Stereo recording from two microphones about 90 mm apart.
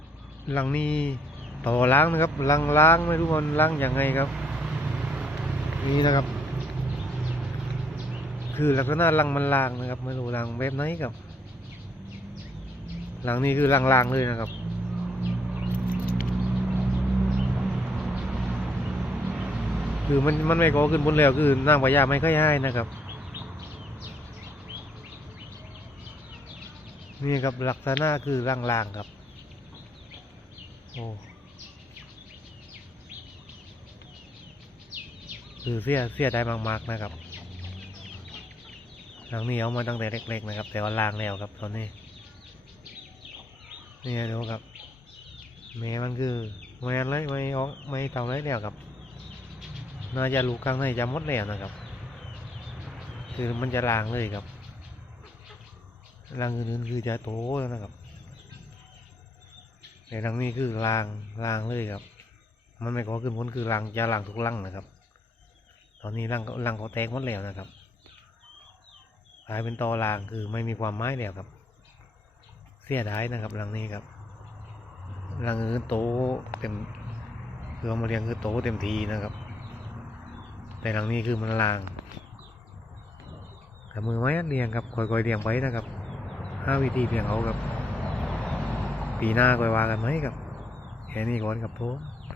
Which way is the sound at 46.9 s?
30° left (ahead or behind).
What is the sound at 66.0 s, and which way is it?
A man's voice, 25° left (ahead or behind).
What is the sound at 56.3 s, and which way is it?
Speech, 35° left (ahead or behind).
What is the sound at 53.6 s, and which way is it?
A man's voice, 30° left (ahead or behind).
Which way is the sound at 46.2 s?
40° left (ahead or behind).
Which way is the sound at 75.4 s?
15° left (ahead or behind).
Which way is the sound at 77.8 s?
5° left (ahead or behind).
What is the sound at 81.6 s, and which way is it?
Speech, 30° left (ahead or behind).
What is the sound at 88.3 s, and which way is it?
Vehicle, 15° left (ahead or behind).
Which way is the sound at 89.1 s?
20° left (ahead or behind).